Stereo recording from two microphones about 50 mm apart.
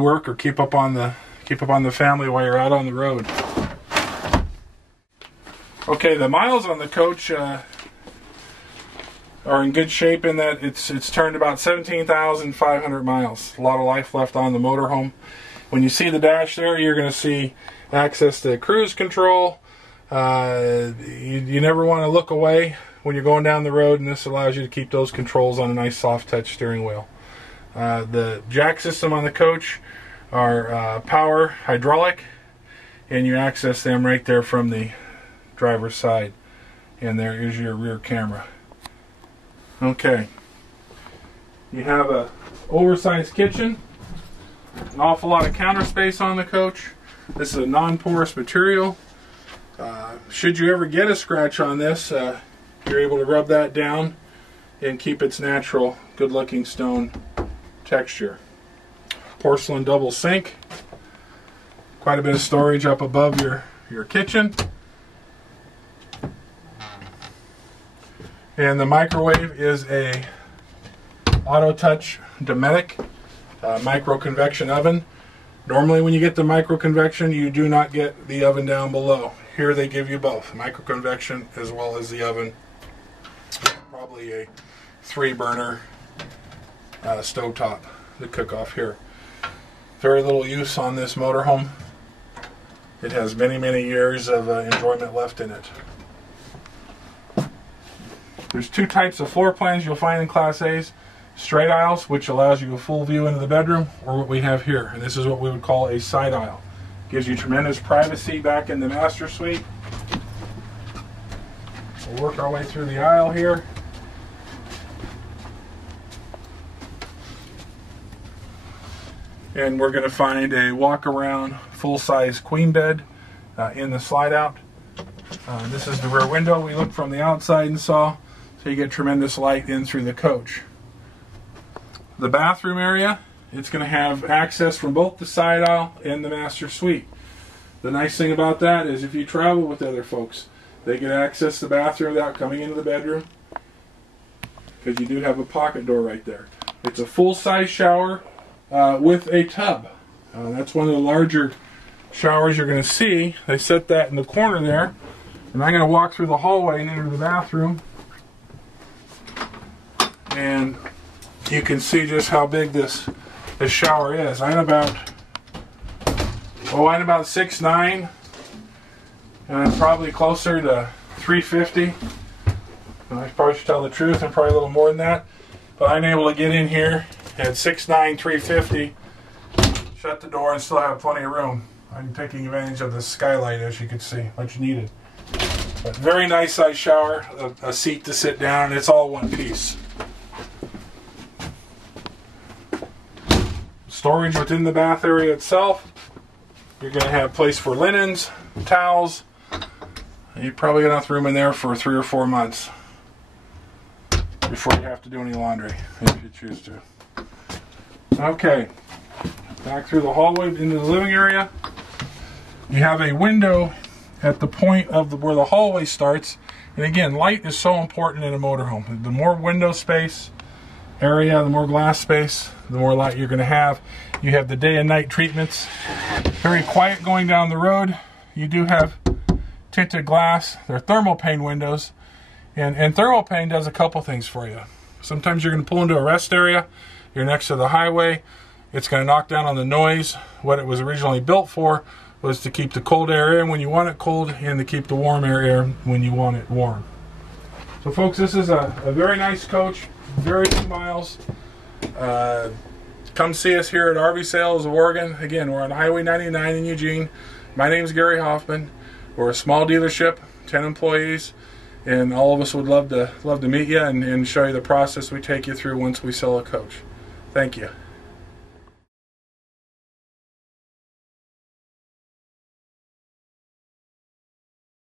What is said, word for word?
work or keep up on the keep up on the family while you're out on the road. Okay, the miles on the coach uh, are in good shape in that it's it's turned about seventeen thousand five hundred miles. A lot of life left on the motorhome. When you see the dash there, you're going to see access to cruise control. Uh, you, you never want to look away when you're going down the road, and this allows you to keep those controls on a nice soft touch steering wheel. Uh, the jack system on the coach are uh, power hydraulic, and you access them right there from the driver's side. And there is your rear camera. Okay. You have a oversized kitchen. An awful lot of counter space on the coach. This is a non-porous material. Uh, should you ever get a scratch on this, uh, you're able to rub that down and keep its natural, good-looking stone texture. Porcelain double sink. Quite a bit of storage up above your, your kitchen. And the microwave is a Auto Touch Dometic. Uh, micro convection oven. Normally when you get the micro convection, you do not get the oven down below. Here they give you both, micro convection as well as the oven. Probably a three burner uh, stovetop to cook off here. Very little use on this motorhome. It has many many years of uh, enjoyment left in it. There's two types of floor plans you'll find in Class A's. Straight aisles, which allows you a full view into the bedroom, or what we have here, and this is what we would call a side aisle. Gives you tremendous privacy back in the master suite. We'll work our way through the aisle here. And we're going to find a walk-around full-size queen bed uh, in the slide-out. Uh, this is the rear window we looked from the outside and saw, so you get tremendous light in through the coach. The bathroom area, it's going to have access from both the side aisle and the master suite. The nice thing about that is if you travel with other folks, they get access to the bathroom without coming into the bedroom, because you do have a pocket door right there. It's a full-size shower uh, with a tub. Uh, that's one of the larger showers you're going to see. They set that in the corner there, and I'm going to walk through the hallway and enter the bathroom. And you can see just how big this this shower is. I'm about oh, I'm about six nine, and I'm probably closer to three fifty. And I probably should tell the truth, I'm probably a little more than that. But I'm able to get in here at six nine, three fifty, shut the door, and still have plenty of room. I'm taking advantage of the skylight, as you can see, much needed. But very nice size shower, a, a seat to sit down, and it's all one piece. Storage within the bath area itself. You're going to have place for linens, towels. You probably got enough room in there for three or four months before you have to do any laundry, if you choose to. Okay, back through the hallway into the living area. You have a window at the point of the, where the hallway starts. And again, light is so important in a motorhome. The more window space area, the more glass space, the more light you're going to have. You have the day and night treatments. Very quiet going down the road. You do have tinted glass. They're thermal pane windows. And, and thermal pane does a couple things for you. Sometimes you're going to pull into a rest area. You're next to the highway. It's going to knock down on the noise. What it was originally built for was to keep the cold air in when you want it cold, and to keep the warm air in when you want it warm. So folks, this is a, a very nice coach. Very few miles. Uh, come see us here at R V Sales of Oregon. Again, we're on Highway ninety-nine in Eugene. My name is Gary Hoffman. We're a small dealership, ten employees, and all of us would love to love to meet you and, and show you the process we take you through once we sell a coach. Thank you.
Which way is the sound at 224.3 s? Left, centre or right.
Centre.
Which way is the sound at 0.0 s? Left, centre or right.
Centre.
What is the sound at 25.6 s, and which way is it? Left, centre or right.
Speech, left.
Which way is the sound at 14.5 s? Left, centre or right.
Left.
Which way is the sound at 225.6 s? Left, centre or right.
Centre.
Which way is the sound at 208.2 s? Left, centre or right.
Centre.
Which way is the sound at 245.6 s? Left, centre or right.
Centre.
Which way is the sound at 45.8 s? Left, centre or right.
Centre.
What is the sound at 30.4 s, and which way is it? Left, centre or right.
Speech, centre.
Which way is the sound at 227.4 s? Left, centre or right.
Centre.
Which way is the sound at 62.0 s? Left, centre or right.
Centre.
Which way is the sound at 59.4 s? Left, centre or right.
Centre.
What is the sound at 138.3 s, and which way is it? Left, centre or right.
Speech, centre.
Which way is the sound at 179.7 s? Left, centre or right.
Centre.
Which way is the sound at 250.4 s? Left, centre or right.
Left.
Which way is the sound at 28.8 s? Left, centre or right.
Left.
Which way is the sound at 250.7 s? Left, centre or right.
Centre.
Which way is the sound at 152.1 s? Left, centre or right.
Left.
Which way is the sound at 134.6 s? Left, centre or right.
Left.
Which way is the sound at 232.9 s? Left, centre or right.
Centre.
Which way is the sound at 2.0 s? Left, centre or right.
Centre.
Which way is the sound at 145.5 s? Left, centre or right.
Centre.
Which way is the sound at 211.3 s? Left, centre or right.
Centre.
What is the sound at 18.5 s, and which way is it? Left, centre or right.
Speech, left.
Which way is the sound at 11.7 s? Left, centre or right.
Left.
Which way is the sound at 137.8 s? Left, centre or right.
Left.